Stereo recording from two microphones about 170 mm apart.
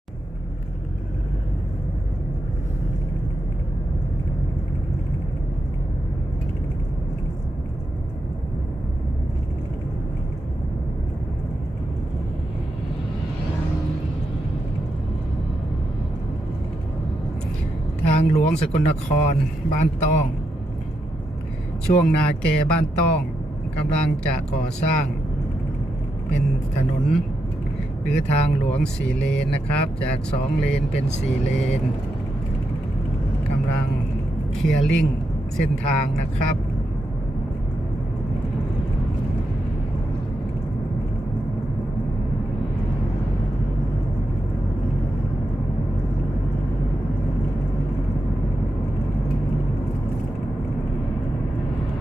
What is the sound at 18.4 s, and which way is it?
Speech, 40° left (ahead or behind).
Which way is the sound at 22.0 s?
5° left (ahead or behind).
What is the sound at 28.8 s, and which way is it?
Speech, 5° left (ahead or behind).